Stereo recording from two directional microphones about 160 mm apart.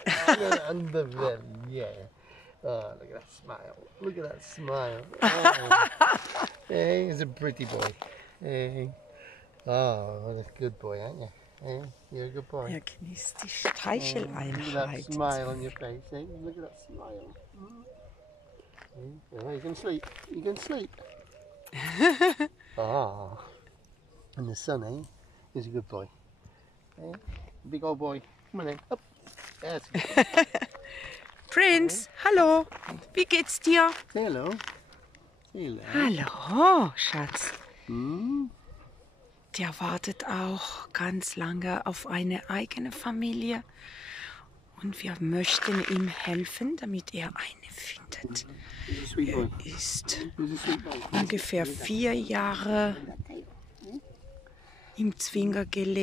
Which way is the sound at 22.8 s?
35° right (ahead or behind).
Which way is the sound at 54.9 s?
Centre (ahead or behind).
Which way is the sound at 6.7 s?
70° right (ahead or behind).